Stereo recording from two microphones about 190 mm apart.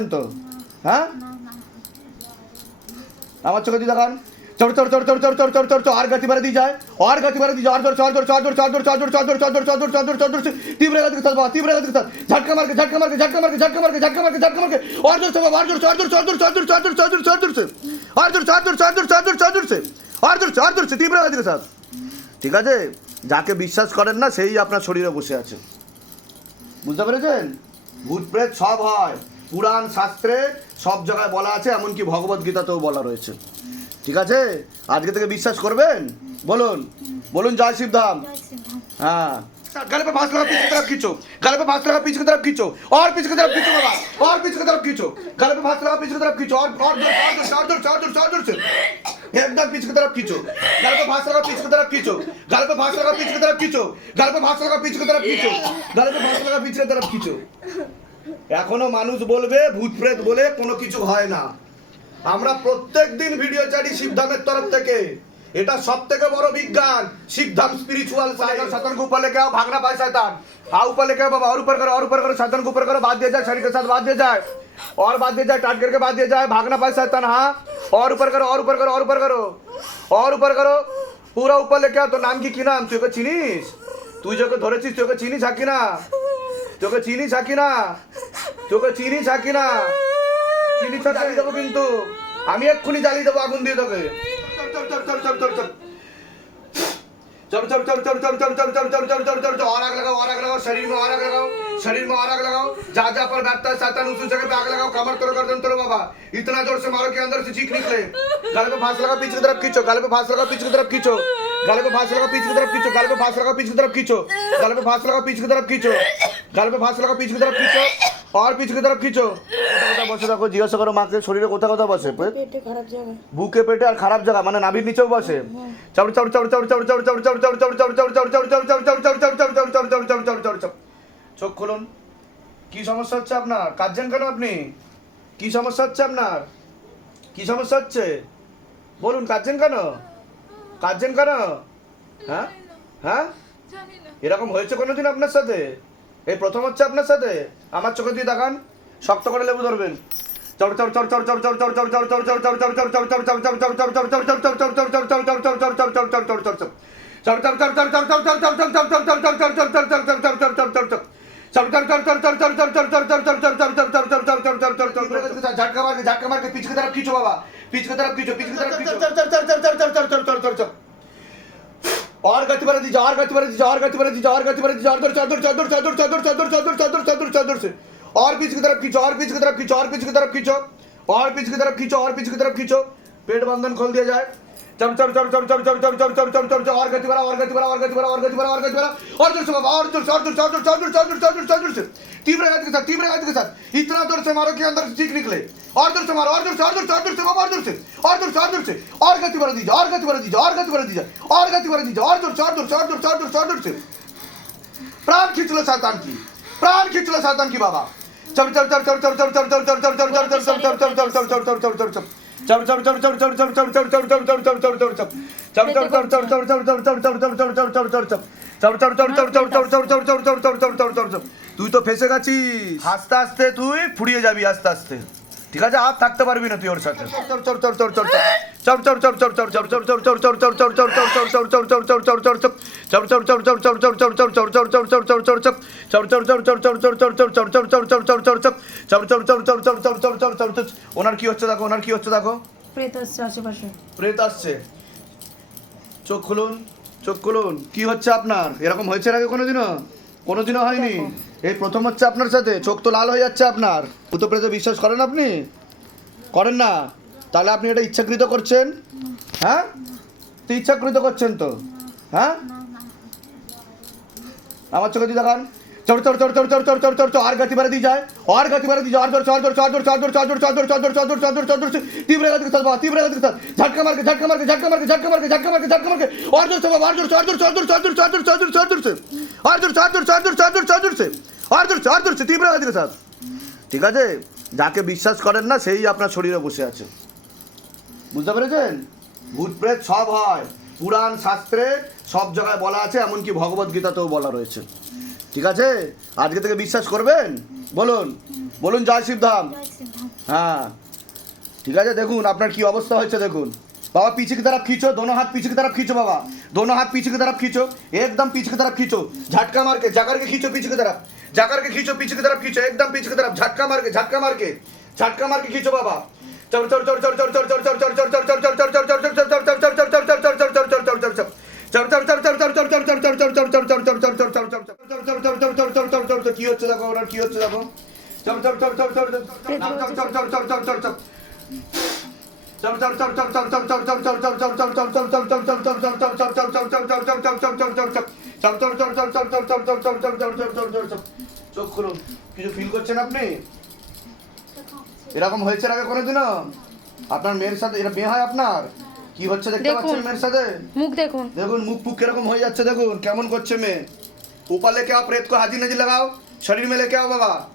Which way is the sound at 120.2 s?
5° left (ahead or behind).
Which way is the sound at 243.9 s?
25° left (ahead or behind).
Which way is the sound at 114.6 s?
35° left (ahead or behind).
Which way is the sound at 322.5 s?
45° right (ahead or behind).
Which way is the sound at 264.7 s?
20° right (ahead or behind).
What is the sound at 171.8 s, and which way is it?
Speech, 20° right (ahead or behind).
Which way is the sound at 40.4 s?
20° right (ahead or behind).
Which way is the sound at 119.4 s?
10° right (ahead or behind).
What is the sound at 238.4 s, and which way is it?
Speech, 10° right (ahead or behind).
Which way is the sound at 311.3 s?
5° right (ahead or behind).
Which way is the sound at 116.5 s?
35° left (ahead or behind).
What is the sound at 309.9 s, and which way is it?
Speech, 25° right (ahead or behind).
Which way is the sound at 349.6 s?
Centre (ahead or behind).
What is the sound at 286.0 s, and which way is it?
Speech, 15° right (ahead or behind).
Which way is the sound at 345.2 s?
25° right (ahead or behind).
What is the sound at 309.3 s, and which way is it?
Speech, 40° right (ahead or behind).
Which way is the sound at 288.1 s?
20° right (ahead or behind).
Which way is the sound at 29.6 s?
15° right (ahead or behind).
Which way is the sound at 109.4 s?
15° left (ahead or behind).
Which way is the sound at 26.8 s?
25° right (ahead or behind).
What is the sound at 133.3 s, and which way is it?
A man's voice, 5° left (ahead or behind).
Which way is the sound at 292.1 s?
15° right (ahead or behind).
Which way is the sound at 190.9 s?
20° right (ahead or behind).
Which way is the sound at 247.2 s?
10° right (ahead or behind).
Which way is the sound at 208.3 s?
20° right (ahead or behind).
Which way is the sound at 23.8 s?
15° right (ahead or behind).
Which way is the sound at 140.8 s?
15° left (ahead or behind).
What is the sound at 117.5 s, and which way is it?
Speech, centre (ahead or behind).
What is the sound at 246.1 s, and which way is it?
Speech, 25° left (ahead or behind).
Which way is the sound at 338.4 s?
35° right (ahead or behind).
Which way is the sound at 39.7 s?
Centre (ahead or behind).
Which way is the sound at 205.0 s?
20° right (ahead or behind).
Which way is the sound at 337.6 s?
55° right (ahead or behind).